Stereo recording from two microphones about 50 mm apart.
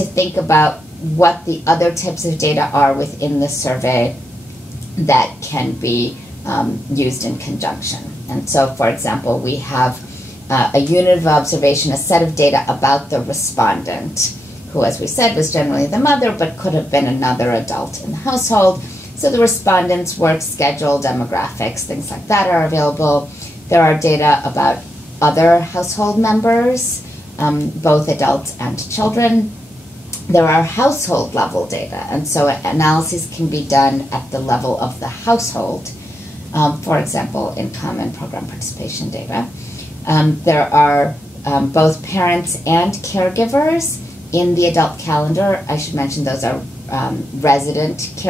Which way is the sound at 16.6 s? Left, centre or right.
Left.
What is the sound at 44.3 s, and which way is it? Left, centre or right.
A woman's voice, left.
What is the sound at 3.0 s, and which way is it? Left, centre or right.
Speech, left.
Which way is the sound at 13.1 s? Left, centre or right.
Left.